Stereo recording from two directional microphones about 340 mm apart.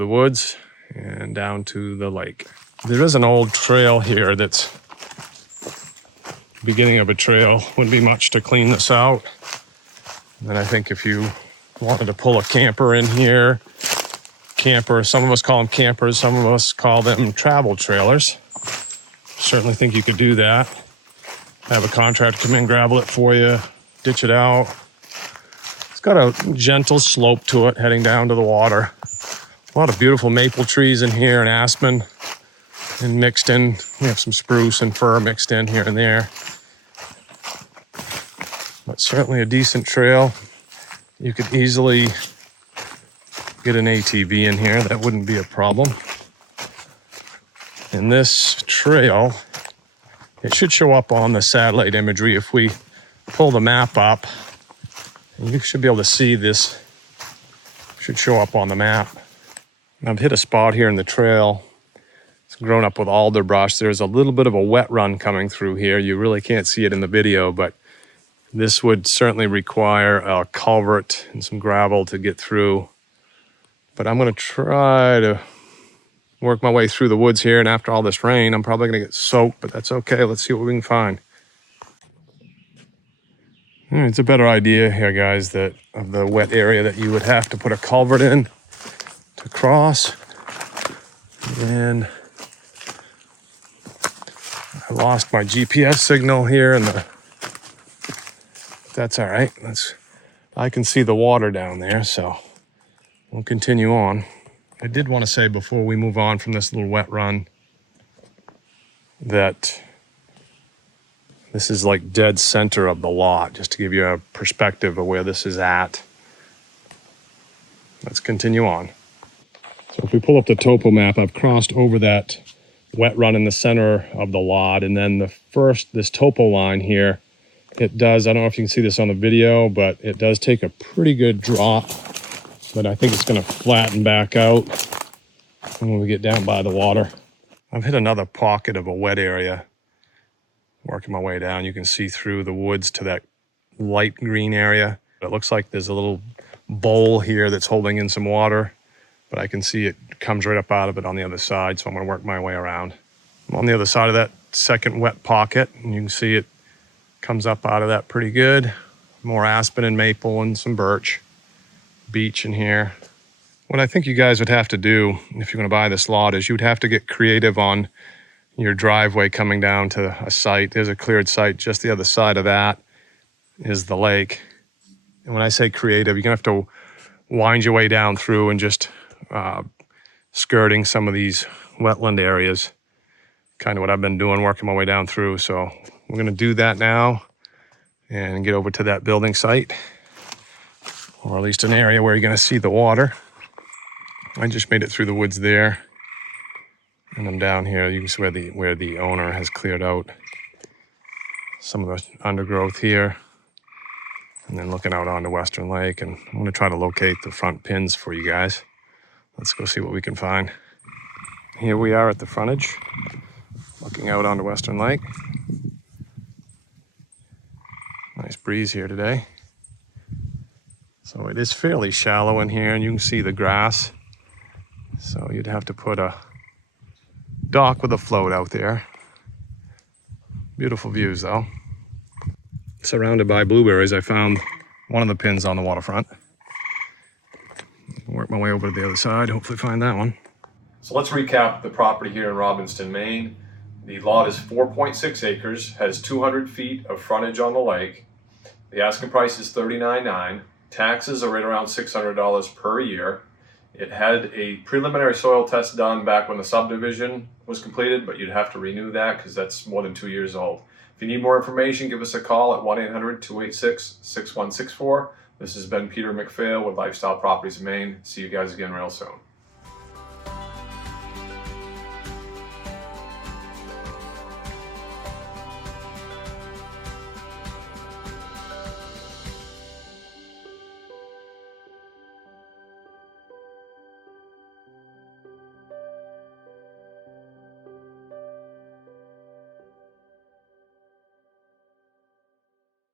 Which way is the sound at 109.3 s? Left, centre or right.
Centre.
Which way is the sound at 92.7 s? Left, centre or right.
Centre.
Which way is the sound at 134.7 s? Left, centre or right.
Centre.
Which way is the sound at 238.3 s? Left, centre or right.
Centre.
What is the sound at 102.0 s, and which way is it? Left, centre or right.
Speech, centre.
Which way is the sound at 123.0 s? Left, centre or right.
Centre.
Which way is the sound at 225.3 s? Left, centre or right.
Centre.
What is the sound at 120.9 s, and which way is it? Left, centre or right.
Speech, right.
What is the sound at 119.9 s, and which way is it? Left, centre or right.
Speech, centre.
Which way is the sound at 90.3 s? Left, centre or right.
Centre.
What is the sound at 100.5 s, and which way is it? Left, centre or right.
Speech, centre.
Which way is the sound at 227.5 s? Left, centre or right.
Centre.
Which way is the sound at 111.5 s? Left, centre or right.
Centre.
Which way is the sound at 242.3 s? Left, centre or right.
Centre.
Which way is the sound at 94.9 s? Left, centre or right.
Centre.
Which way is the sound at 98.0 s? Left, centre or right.
Centre.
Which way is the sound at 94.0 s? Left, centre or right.
Centre.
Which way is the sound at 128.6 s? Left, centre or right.
Centre.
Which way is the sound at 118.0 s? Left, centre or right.
Centre.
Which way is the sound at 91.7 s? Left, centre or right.
Centre.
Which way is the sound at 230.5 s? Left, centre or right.
Centre.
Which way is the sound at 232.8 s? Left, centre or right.
Centre.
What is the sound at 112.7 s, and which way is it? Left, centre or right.
Speech, centre.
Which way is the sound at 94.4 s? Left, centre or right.
Centre.